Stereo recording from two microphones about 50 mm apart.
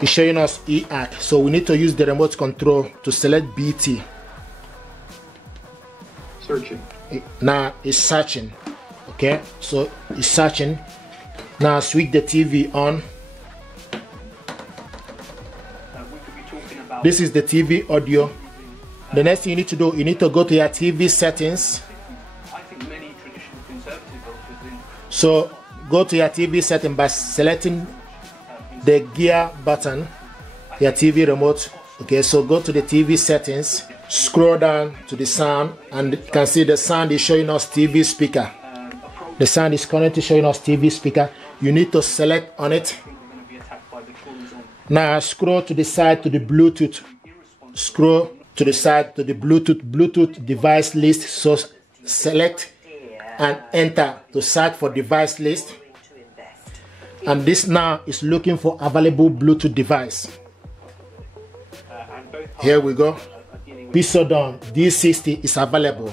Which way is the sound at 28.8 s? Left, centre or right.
Centre.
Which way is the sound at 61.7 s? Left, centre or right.
Centre.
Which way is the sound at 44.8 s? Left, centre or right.
Centre.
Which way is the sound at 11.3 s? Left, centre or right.
Centre.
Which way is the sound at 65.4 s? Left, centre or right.
Centre.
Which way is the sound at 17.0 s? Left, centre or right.
Right.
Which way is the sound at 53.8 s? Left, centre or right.
Centre.